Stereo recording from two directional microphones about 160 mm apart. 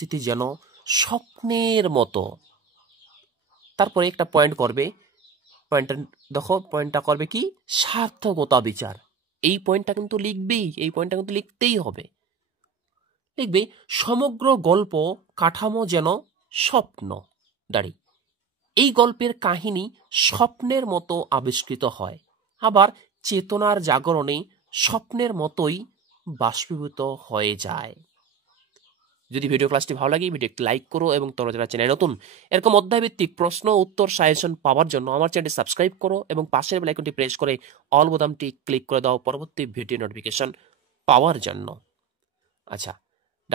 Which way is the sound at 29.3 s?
40° right (ahead or behind).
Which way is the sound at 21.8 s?
30° right (ahead or behind).